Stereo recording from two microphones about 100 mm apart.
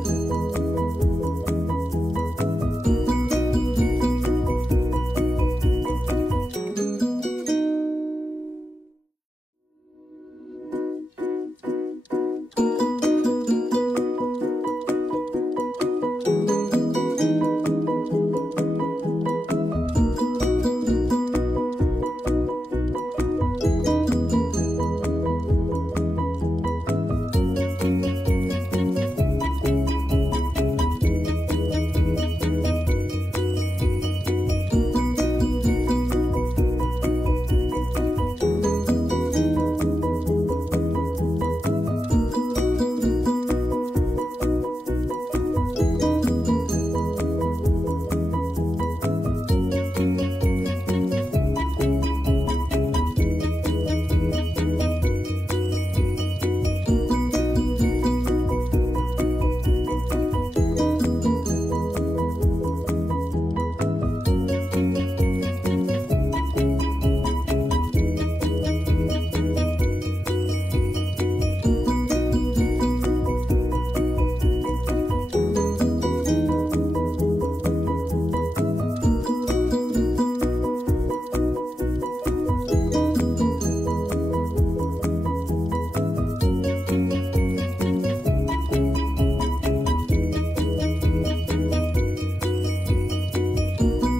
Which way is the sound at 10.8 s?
20° right (ahead or behind).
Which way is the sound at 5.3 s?
Centre (ahead or behind).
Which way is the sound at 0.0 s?
5° left (ahead or behind).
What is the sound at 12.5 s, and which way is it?
Music, 5° left (ahead or behind).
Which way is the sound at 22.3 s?
20° right (ahead or behind).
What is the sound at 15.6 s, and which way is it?
Music, 5° left (ahead or behind).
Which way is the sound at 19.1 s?
5° left (ahead or behind).